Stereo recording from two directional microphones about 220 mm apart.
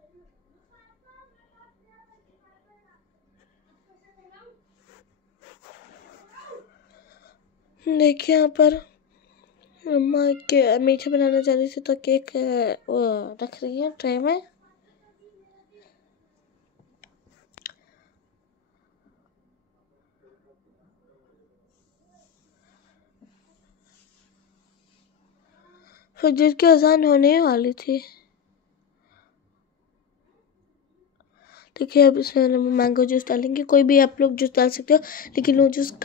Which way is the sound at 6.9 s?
45° left (ahead or behind).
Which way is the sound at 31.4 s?
45° left (ahead or behind).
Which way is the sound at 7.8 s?
45° left (ahead or behind).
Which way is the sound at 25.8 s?
45° left (ahead or behind).